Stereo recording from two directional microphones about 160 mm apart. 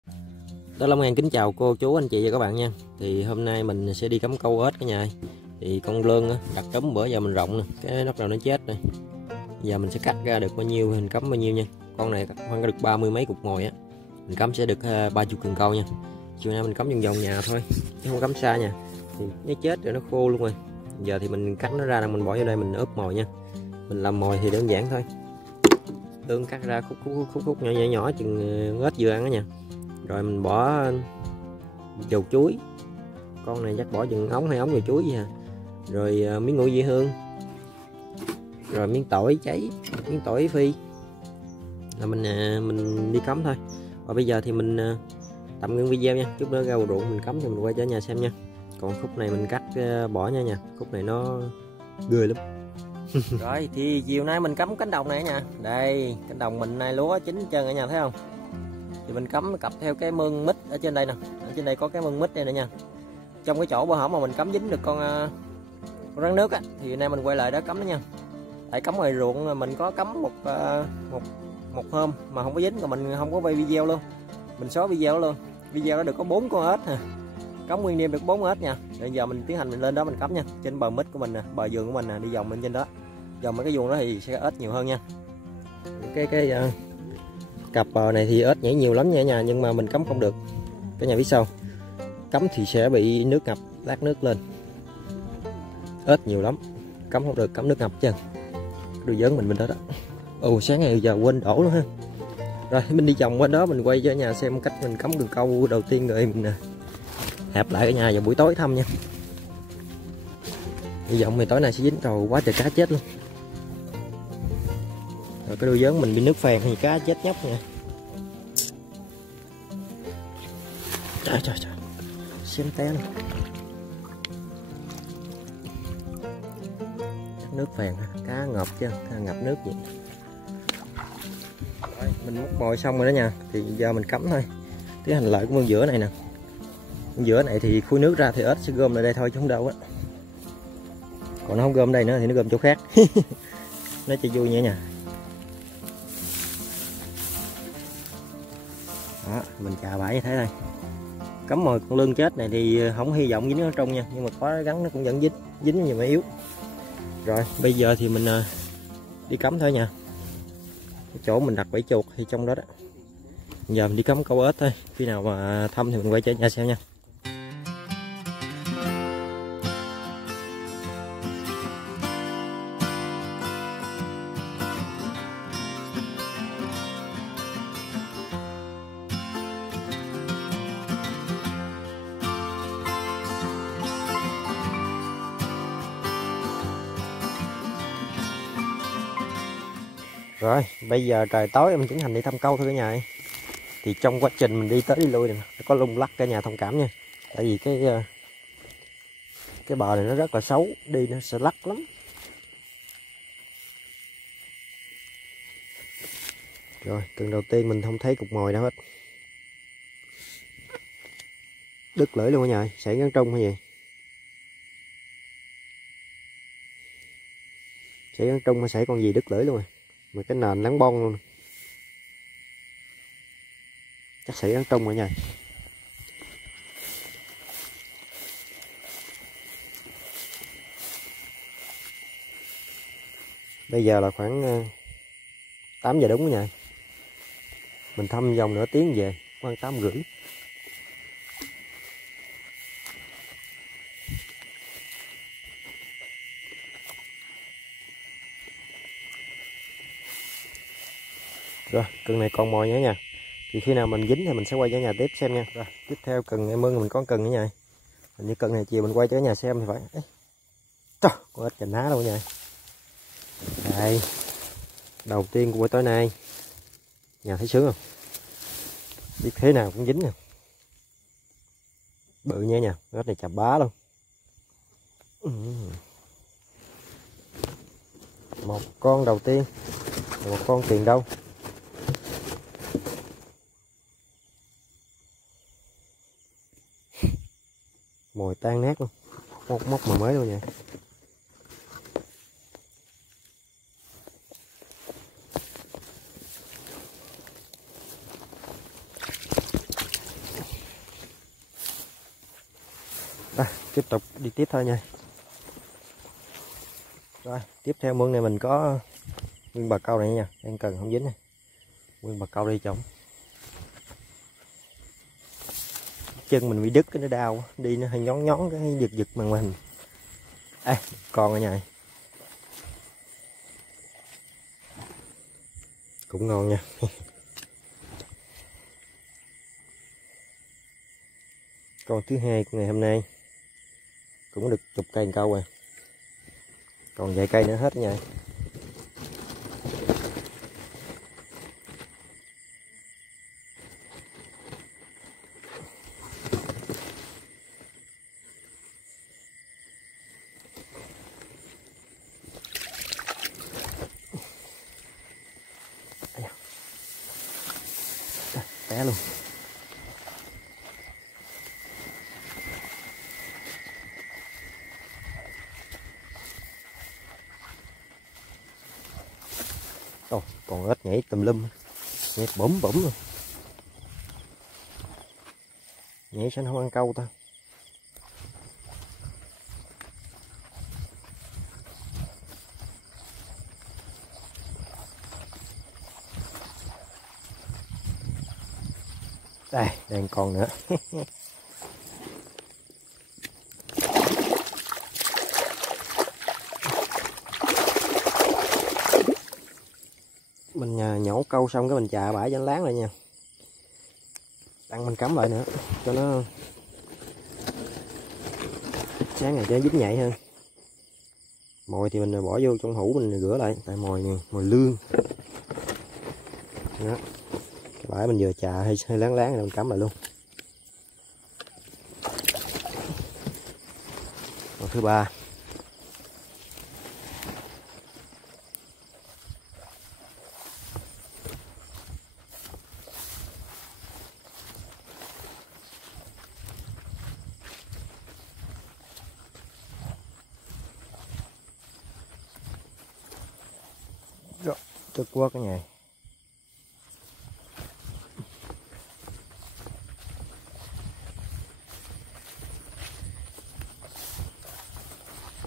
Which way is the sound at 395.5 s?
Centre (ahead or behind).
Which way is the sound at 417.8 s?
5° left (ahead or behind).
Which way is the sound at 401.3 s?
5° left (ahead or behind).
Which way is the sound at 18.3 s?
Centre (ahead or behind).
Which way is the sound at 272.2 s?
10° left (ahead or behind).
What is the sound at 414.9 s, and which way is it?
Horse, 55° left (ahead or behind).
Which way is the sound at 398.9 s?
5° left (ahead or behind).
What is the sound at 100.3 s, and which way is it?
Speech, 40° left (ahead or behind).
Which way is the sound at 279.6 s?
50° left (ahead or behind).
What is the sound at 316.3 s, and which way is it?
A man's voice, centre (ahead or behind).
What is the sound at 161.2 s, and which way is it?
Speech, 20° left (ahead or behind).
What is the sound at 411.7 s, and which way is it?
Speech, 5° left (ahead or behind).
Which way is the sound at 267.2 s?
5° left (ahead or behind).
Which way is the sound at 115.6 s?
20° left (ahead or behind).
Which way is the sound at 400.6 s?
5° left (ahead or behind).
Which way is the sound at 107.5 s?
35° left (ahead or behind).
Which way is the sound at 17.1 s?
80° left.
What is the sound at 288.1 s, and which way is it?
Speech, 15° left (ahead or behind).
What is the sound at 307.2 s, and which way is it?
Speech, 5° left (ahead or behind).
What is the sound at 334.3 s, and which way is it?
Speech, 20° left (ahead or behind).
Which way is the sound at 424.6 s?
5° left (ahead or behind).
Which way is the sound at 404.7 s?
20° left (ahead or behind).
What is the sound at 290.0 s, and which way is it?
Speech, 10° left (ahead or behind).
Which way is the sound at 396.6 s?
10° left (ahead or behind).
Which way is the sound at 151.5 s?
5° left (ahead or behind).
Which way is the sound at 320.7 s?
10° left (ahead or behind).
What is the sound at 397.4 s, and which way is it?
Trickle, 20° left (ahead or behind).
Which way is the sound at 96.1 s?
25° left (ahead or behind).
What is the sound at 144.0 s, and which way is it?
Speech, 25° left (ahead or behind).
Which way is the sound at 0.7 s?
35° left (ahead or behind).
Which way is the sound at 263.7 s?
10° left (ahead or behind).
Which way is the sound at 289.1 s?
25° left (ahead or behind).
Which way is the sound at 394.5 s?
15° right (ahead or behind).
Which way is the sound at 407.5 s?
60° left (ahead or behind).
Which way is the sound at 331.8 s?
5° left (ahead or behind).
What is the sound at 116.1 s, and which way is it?
Speech, 35° left (ahead or behind).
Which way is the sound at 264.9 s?
10° left (ahead or behind).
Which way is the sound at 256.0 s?
10° left (ahead or behind).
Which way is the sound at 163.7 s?
35° left (ahead or behind).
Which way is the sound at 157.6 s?
40° left (ahead or behind).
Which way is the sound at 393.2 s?
5° left (ahead or behind).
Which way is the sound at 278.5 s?
20° left (ahead or behind).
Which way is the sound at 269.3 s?
10° left (ahead or behind).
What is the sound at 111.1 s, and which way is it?
Speech, 25° left (ahead or behind).